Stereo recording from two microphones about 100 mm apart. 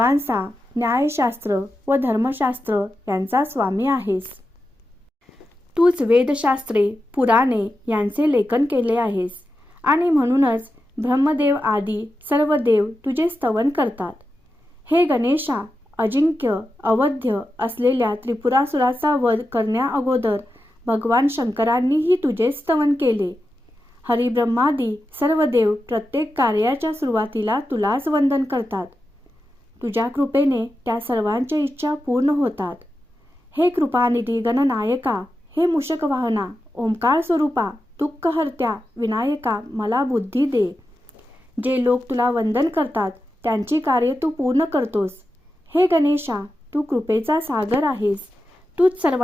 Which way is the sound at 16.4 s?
20° right (ahead or behind).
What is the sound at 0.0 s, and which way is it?
A woman's voice, 25° right (ahead or behind).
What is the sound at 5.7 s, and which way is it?
A woman's voice, 10° right (ahead or behind).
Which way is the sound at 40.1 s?
25° right (ahead or behind).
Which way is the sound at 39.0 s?
35° right (ahead or behind).